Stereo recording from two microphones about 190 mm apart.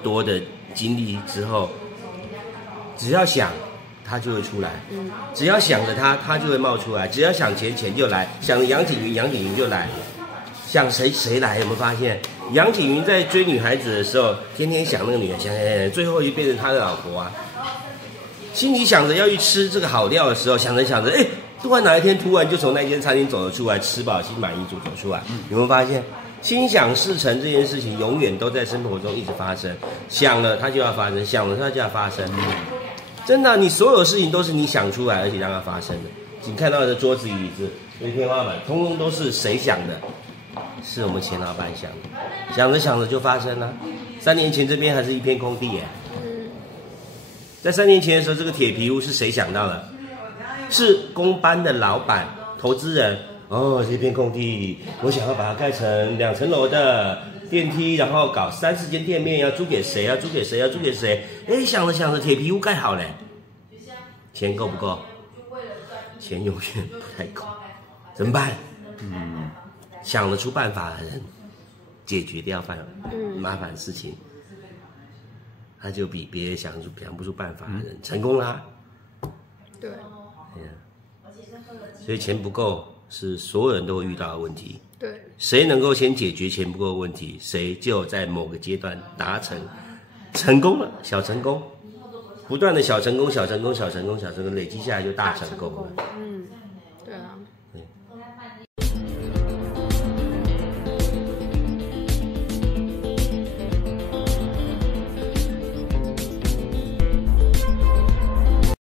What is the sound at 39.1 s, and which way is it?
A man's voice, 15° right (ahead or behind).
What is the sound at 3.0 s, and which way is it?
A man's voice, 15° right (ahead or behind).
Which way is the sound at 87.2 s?
10° right (ahead or behind).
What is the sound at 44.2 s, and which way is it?
Speech, 20° right (ahead or behind).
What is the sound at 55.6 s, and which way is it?
Speech, 20° right (ahead or behind).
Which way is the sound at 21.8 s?
15° right (ahead or behind).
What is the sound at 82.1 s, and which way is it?
Speech, 15° right (ahead or behind).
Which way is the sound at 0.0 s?
10° right (ahead or behind).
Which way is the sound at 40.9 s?
20° right (ahead or behind).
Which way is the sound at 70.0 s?
15° right (ahead or behind).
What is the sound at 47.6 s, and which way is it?
Speech, 15° right (ahead or behind).